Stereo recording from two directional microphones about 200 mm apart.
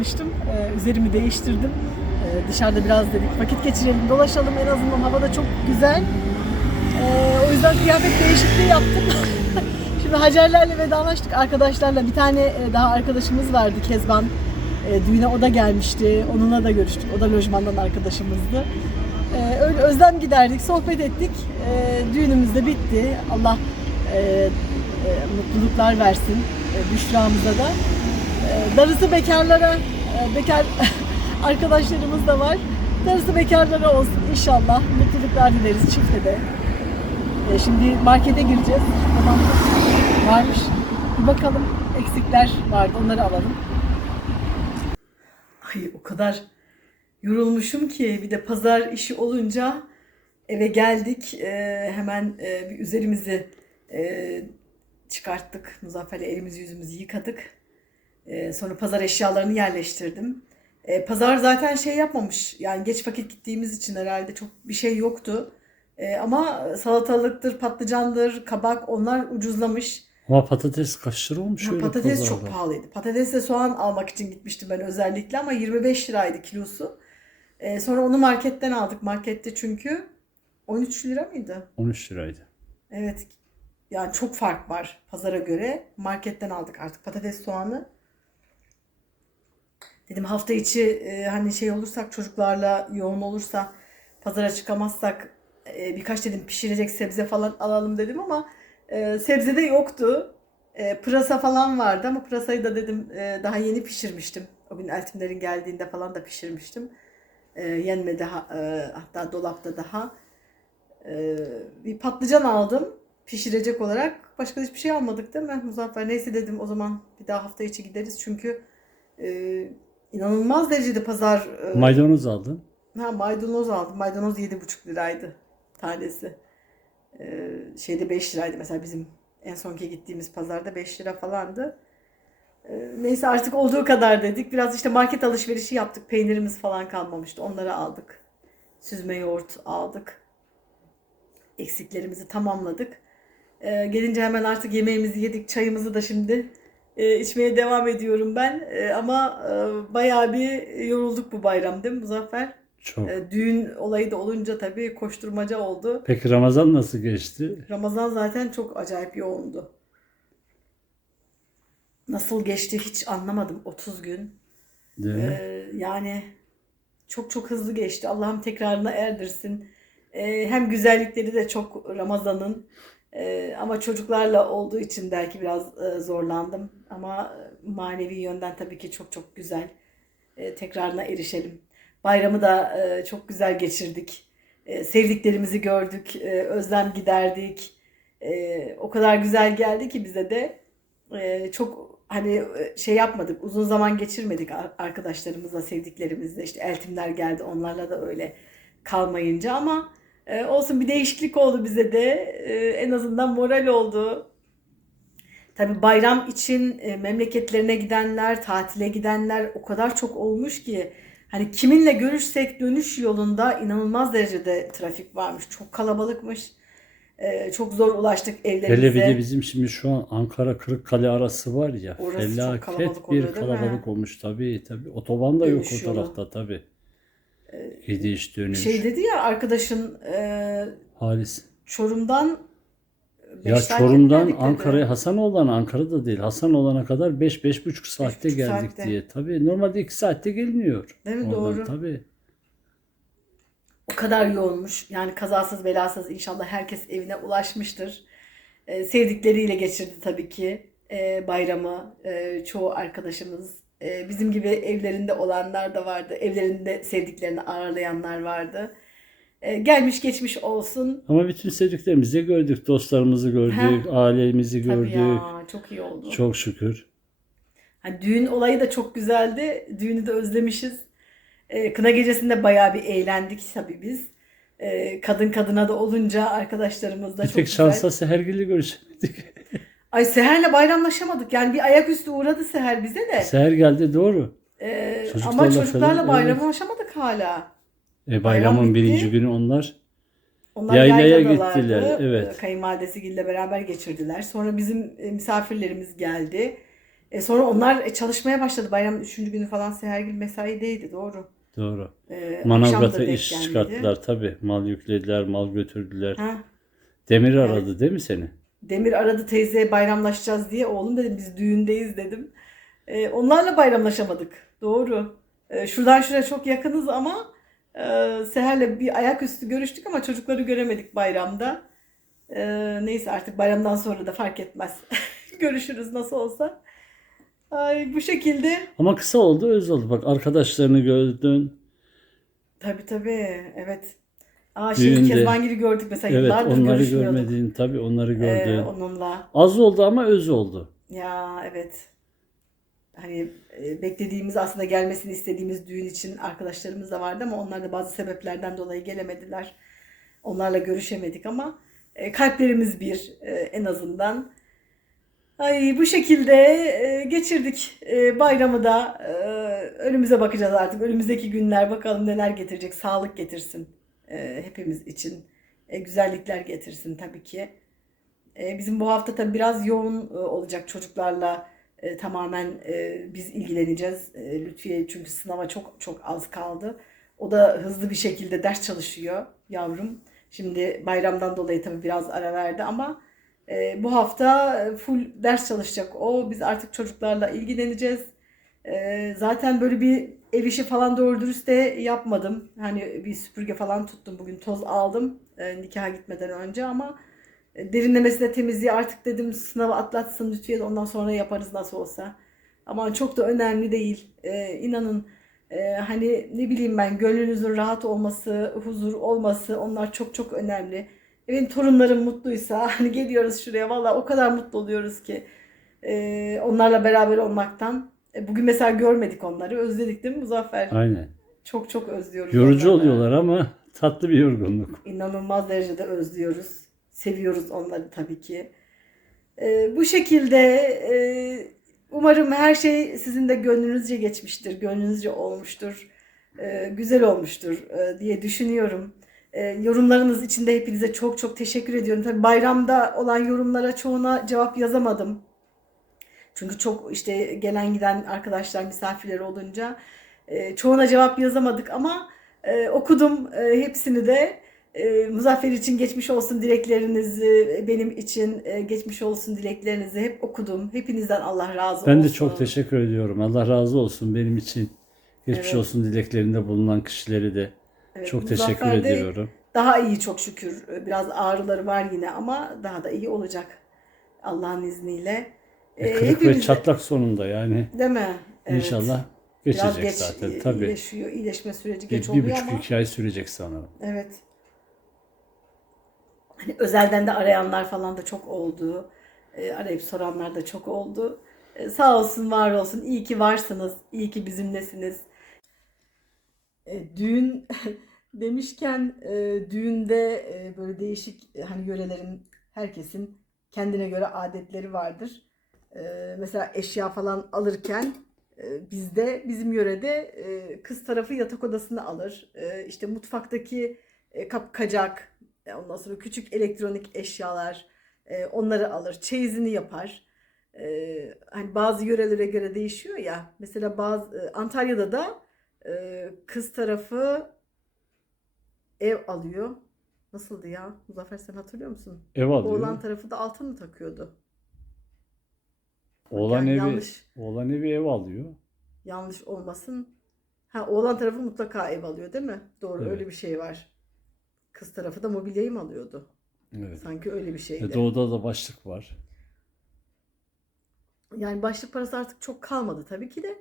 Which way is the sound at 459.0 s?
Centre (ahead or behind).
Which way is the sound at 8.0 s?
45° right (ahead or behind).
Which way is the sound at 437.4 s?
Centre (ahead or behind).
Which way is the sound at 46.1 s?
5° left (ahead or behind).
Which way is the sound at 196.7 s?
10° left (ahead or behind).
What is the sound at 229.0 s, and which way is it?
Speech, 10° left (ahead or behind).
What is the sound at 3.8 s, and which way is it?
Speech, 20° left (ahead or behind).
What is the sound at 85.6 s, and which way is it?
Speech, 10° left (ahead or behind).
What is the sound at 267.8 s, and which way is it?
Speech, 10° left (ahead or behind).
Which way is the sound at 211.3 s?
15° left (ahead or behind).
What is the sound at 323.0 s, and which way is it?
A woman's voice, 10° left (ahead or behind).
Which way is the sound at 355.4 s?
5° left (ahead or behind).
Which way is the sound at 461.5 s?
10° left (ahead or behind).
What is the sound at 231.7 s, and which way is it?
Speech, 15° left (ahead or behind).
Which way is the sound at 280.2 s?
10° left (ahead or behind).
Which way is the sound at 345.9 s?
10° left (ahead or behind).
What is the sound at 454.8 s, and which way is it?
Speech, 10° left (ahead or behind).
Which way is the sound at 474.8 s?
10° left (ahead or behind).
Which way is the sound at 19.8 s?
25° left (ahead or behind).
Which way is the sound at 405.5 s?
10° left (ahead or behind).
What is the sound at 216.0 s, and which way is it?
Speech, 15° left (ahead or behind).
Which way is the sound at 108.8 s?
15° left (ahead or behind).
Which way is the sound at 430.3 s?
15° left (ahead or behind).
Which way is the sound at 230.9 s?
5° left (ahead or behind).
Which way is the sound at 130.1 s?
15° left (ahead or behind).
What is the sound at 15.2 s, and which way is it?
Speech, 25° left (ahead or behind).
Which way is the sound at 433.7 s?
5° left (ahead or behind).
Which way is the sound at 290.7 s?
5° left (ahead or behind).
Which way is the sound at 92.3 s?
10° left (ahead or behind).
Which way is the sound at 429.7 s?
Centre (ahead or behind).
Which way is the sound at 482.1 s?
Centre (ahead or behind).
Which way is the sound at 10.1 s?
25° left (ahead or behind).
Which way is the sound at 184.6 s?
5° left (ahead or behind).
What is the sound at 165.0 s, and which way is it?
Speech, 10° left (ahead or behind).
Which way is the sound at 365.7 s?
10° left (ahead or behind).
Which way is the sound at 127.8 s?
15° left (ahead or behind).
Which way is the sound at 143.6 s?
10° left (ahead or behind).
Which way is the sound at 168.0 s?
10° left (ahead or behind).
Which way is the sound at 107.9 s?
15° left (ahead or behind).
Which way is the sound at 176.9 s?
10° left (ahead or behind).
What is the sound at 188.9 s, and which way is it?
Speech, 10° left (ahead or behind).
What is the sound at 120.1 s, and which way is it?
Speech, 15° left (ahead or behind).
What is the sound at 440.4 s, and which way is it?
Speech, 10° left (ahead or behind).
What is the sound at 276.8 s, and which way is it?
A woman's voice, centre (ahead or behind).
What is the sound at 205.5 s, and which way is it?
Speech, 10° left (ahead or behind).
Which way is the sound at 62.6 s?
Centre (ahead or behind).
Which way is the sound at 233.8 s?
5° left (ahead or behind).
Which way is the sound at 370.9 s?
5° left (ahead or behind).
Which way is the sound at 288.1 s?
Centre (ahead or behind).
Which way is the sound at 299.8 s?
15° left (ahead or behind).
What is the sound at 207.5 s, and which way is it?
Speech, 10° left (ahead or behind).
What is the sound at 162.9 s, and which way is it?
Speech, 15° left (ahead or behind).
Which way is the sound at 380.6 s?
10° left (ahead or behind).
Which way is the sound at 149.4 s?
Centre (ahead or behind).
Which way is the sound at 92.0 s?
Centre (ahead or behind).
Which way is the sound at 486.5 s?
10° left (ahead or behind).